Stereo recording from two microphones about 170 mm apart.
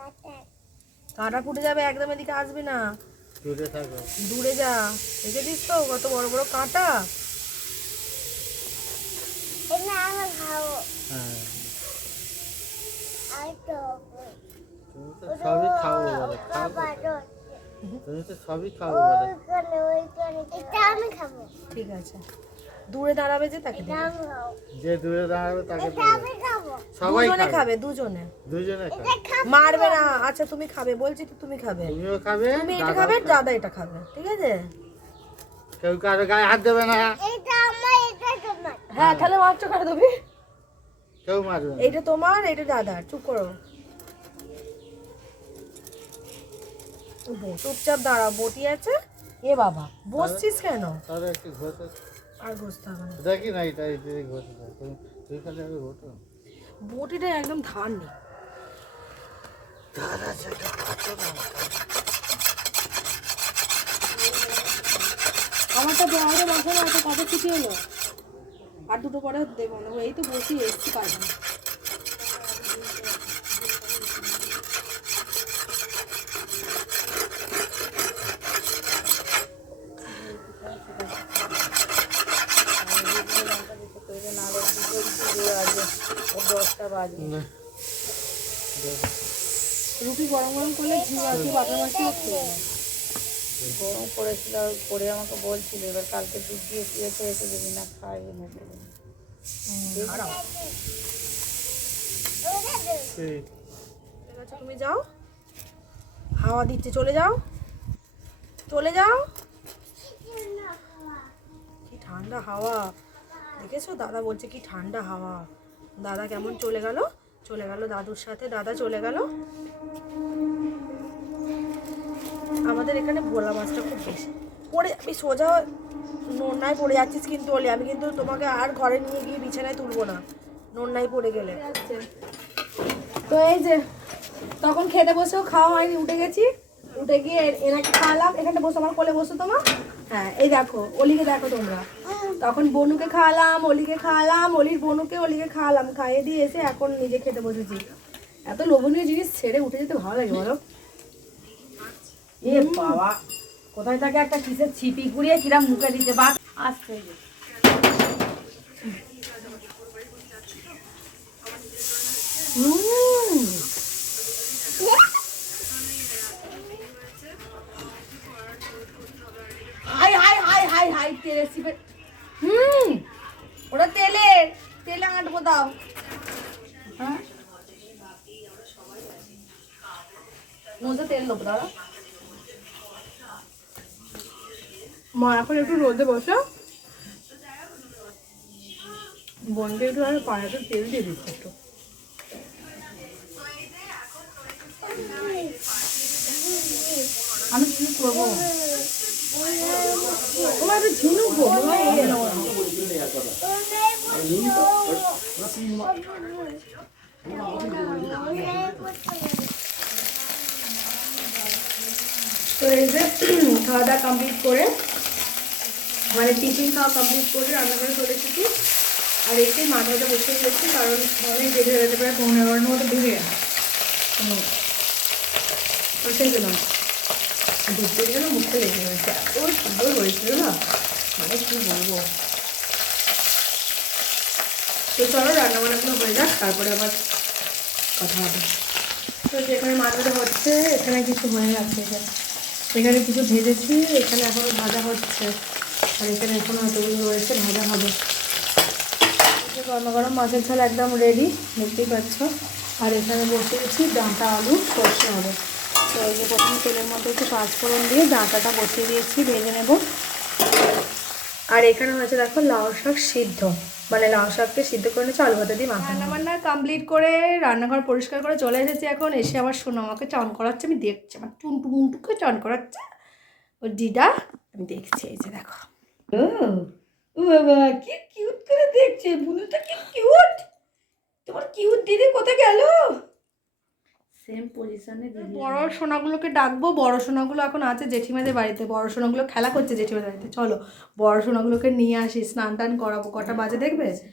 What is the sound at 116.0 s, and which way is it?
A woman's voice, 15° right (ahead or behind).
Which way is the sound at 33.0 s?
10° right (ahead or behind).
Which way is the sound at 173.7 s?
30° right (ahead or behind).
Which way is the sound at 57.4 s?
20° right (ahead or behind).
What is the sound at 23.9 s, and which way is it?
A child's voice, centre (ahead or behind).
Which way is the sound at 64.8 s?
5° right (ahead or behind).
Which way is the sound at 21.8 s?
15° right (ahead or behind).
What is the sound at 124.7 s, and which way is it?
A woman's voice, 20° right (ahead or behind).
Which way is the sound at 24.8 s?
10° left (ahead or behind).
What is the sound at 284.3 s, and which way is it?
A woman's voice, 85° left.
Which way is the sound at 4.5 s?
10° right (ahead or behind).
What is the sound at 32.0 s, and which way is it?
A child's voice, 5° left (ahead or behind).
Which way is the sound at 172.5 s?
20° left (ahead or behind).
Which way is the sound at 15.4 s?
5° left (ahead or behind).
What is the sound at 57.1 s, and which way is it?
Speech, 10° right (ahead or behind).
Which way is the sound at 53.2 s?
10° left (ahead or behind).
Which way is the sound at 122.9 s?
15° right (ahead or behind).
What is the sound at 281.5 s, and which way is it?
Speech, 5° left (ahead or behind).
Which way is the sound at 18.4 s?
5° left (ahead or behind).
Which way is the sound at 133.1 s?
15° left (ahead or behind).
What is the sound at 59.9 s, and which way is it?
Rub, 15° right (ahead or behind).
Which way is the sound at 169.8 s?
35° right (ahead or behind).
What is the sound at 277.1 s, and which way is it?
A woman's voice, 5° left (ahead or behind).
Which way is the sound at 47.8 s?
10° right (ahead or behind).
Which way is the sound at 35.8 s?
Centre (ahead or behind).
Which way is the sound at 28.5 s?
5° left (ahead or behind).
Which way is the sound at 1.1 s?
10° right (ahead or behind).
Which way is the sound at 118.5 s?
15° right (ahead or behind).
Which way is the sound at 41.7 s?
15° right (ahead or behind).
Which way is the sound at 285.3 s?
5° left (ahead or behind).